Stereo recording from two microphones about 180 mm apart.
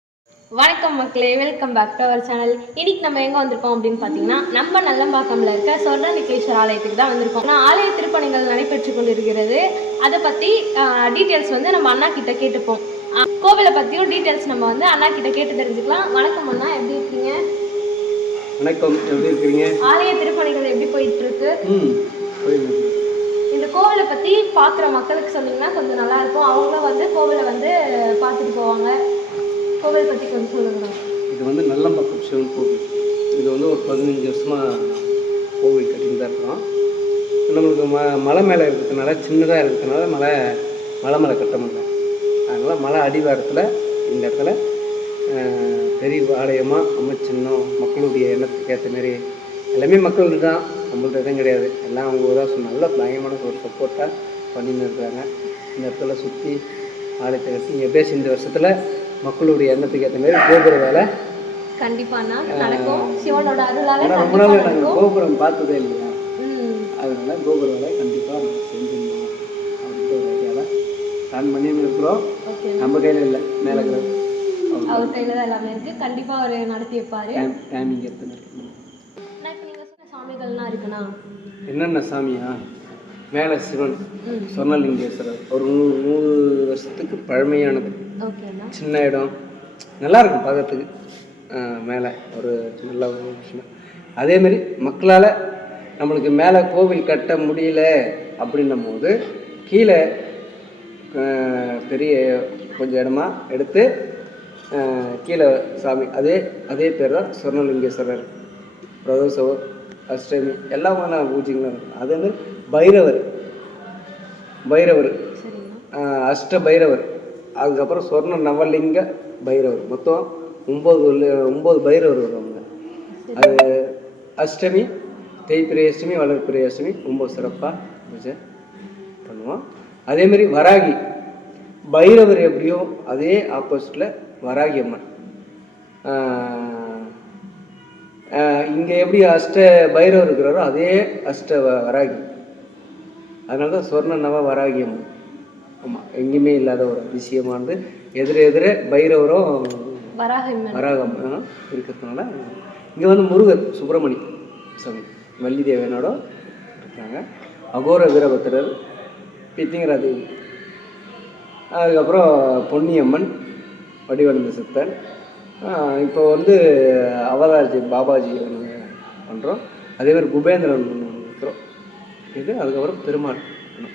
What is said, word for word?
வணக்கம் மக்களே, welcome back to our channel. இன்னைக்கு நம்ம எங்கே வந்திருக்கோம் அப்படின்னு பார்த்தீங்கன்னா, நம்ம நல்லம்பாக்கம்ல இருக்க சொர்ணநிகேஸ்வரர் ஆலயத்துக்கு தான் வந்திருக்கோம். நான் ஆலய திருப்பணிகள் நடைபெற்று கொண்டு இருக்கிறது. அதை பற்றி டீட்டெயில்ஸ் வந்து நம்ம அண்ணா கிட்ட கேட்டுப்போம். கோவிலை பற்றியும் டீட்டெயில்ஸ் நம்ம வந்து அண்ணா கிட்ட கேட்டு தெரிஞ்சுக்கலாம். வணக்கம் அண்ணா, எப்படி இருக்கீங்க? வணக்கம், எப்படி இருக்கீங்க? ஆலய திருப்பணிகள் எப்படி போயிட்டு இருக்கு? இந்த கோவிலை பற்றி பார்க்குற மக்களுக்கு சொன்னீங்கன்னா கொஞ்சம் நல்லா இருக்கும். அவங்களும் வந்து கோவிலை வந்து பார்த்துட்டு போவாங்க. கோவில் பற்றி கொஞ்சம் சொல்லுங்க. இது வந்து நல்லம்பாக்கம் சிவன் கோவில். இது வந்து ஒரு பதினஞ்சு வருஷமாக கோவில் கட்டின்னு தான் இருக்கிறோம். நம்மளுக்கு ம மலை மேலே இருக்கிறதுனால, சின்னதாக இருக்கிறதுனால மலை மலை மேலே கட்ட முடியல. அதனால் மலை அடிவாரத்தில் இந்த இடத்துல பெரிய ஆலயமாக அமைச்சிடணும். மக்களுடைய எண்ணத்துக்கு ஏற்ற மாரி எல்லாமே மக்கள் தான், நம்மள்ட்ட எதுவும் கிடையாது. எல்லாம் அவங்க தான் நல்ல பயமான ஒரு சப்போர்ட்டாக பண்ணின்னு இருக்கிறாங்க. இந்த இடத்துல சுற்றி ஆலயத்தை கட்டி எப்படியாச்சும் இந்த வருஷத்தில் மக்களுடைய எண்ணத்துக்கு ஏற்ற மாதிரி கோபுர வேலை கண்டிப்பாக நடக்கும். சிவனோட அருளால ரொம்ப நாள் நாங்கள் கோபுரம் பார்த்ததே இல்லையா, அதனால கோபுர வேலை கண்டிப்பாக செஞ்சிடணும் அப்படின்ற ஒரு ஐடியாவில் பிளான் பண்ணின்னு இருக்கிறோம். நம்ம கையில் இல்லை, மேலே இருக்கிறோம், அவர் கையில் தான் எல்லாமே இருக்குது. கண்டிப்பாக அவர் நடத்தி வைப்பார். டைமிங் எத்தனை நான் இப்போ நீங்கள் சொன்ன சாமிகள்லாம் இருக்குண்ணா? என்னென்ன சாமியா? மேலே சிவன் சொர்ணலிங்கேஸ்வரர், ஒரு நூறு நூறு வருஷத்துக்கு பழமையானது. சின்ன இடம், நல்லா இருக்கும் பார்க்கறதுக்கு. மேலே ஒரு நல்ல ஒரு விஷயம். அதேமாரி மக்களால் நம்மளுக்கு மேலே கோவில் கட்ட முடியல அப்படின்னும் போது கீழே பெரிய கொஞ்சம் இடமா எடுத்து கீழே சாமி, அதே அதே பேர் தான் சொர்ணலிங்கேஸ்வரர். பிரதோஷம், அஷ்டமி எல்லாமான பூஜைகளும் இருக்கும். அதே மாதிரி பைரவர் பைரவர் அஷ்ட பைரவர், அதுக்கப்புறம் சொர்ண நவலிங்க பைரவர், மொத்தம் ஒம்பது ஒம்பது பைரவர் வருவாங்க. அது அஷ்டமி, தேய்பிரை அஷ்டமி, வளர்பிரை அஷ்டமி ரொம்ப சிறப்பாக பூஜை பண்ணுவோம். அதேமாரி வராகி பைரவர் எப்படியோ அதே ஆப்போசிட்டில் வராகி அம்மன். இங்கே எப்படி அஷ்ட பைரவர் இருக்கிறாரோ அதே அஷ்ட வராகி, அதனால தான் சொர்ண நவ வராகி அம்மன். ஆமாம், எங்கேயுமே இல்லாத ஒரு அதிசயமானது. எதிர எதிர பைரவரும் வராகம் இருக்கிறதுனால இங்கே வந்து முருகர் சுப்பிரமணி சாமி வள்ளி தேவனோட இருக்காங்க. அகோர வீரபத்திரர், பித்திங்கரா தேவி, அதுக்கப்புறம் பொன்னியம்மன், வடிவடைந்த சித்தன். இப்போ வந்து அவதார்ஜி பாபாஜி பண்ணுறோம். அதேமாதிரி குபேந்திரன் இருக்கிறோம். இது அதுக்கப்புறம் பெருமாள்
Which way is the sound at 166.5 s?
5° left (ahead or behind).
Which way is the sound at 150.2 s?
40° right (ahead or behind).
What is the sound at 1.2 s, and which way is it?
A woman's voice, 35° right (ahead or behind).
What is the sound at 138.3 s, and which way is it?
A man's voice, 10° left (ahead or behind).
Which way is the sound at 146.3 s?
5° left (ahead or behind).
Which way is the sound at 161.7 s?
5° left (ahead or behind).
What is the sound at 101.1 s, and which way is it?
A man's voice, 5° left (ahead or behind).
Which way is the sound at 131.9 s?
5° left (ahead or behind).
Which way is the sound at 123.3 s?
5° left (ahead or behind).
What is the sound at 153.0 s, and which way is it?
A man's voice, 10° left (ahead or behind).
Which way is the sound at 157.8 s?
10° left (ahead or behind).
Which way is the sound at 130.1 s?
5° left (ahead or behind).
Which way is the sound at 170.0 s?
5° left (ahead or behind).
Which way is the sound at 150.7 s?
5° left (ahead or behind).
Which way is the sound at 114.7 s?
5° left (ahead or behind).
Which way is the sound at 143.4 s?
5° left (ahead or behind).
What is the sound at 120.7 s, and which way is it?
A man's voice, 5° left (ahead or behind).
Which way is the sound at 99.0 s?
5° left (ahead or behind).